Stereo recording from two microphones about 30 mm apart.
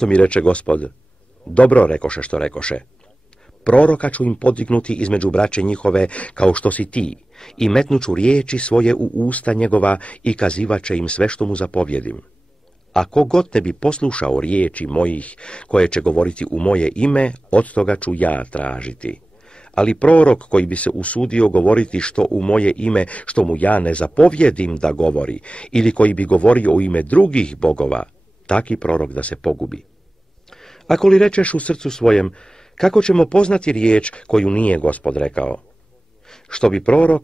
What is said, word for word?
To mi reče Gospod, dobro rekoše što rekoše. Proroka ću im podignuti između braće njihove kao što si ti, i metnuću riječi svoje u usta njegova i kazivaće im sve što mu zapovjedim. Ako god ne bi poslušao riječi mojih, koje će govoriti u moje ime, od toga ću ja tražiti. Ali prorok koji bi se usudio govoriti što u moje ime, što mu ja ne zapovjedim da govori, ili koji bi govorio u ime drugih bogova, taki prorok da se pogubi. Ako li rečeš u srcu svojem, kako ćemo poznati riječ koju nije Gospod rekao? Što bi prorok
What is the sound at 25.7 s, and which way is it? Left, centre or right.
Speech, left.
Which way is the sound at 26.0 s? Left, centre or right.
Left.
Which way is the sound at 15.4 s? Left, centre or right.
Left.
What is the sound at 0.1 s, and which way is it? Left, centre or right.
Speech, left.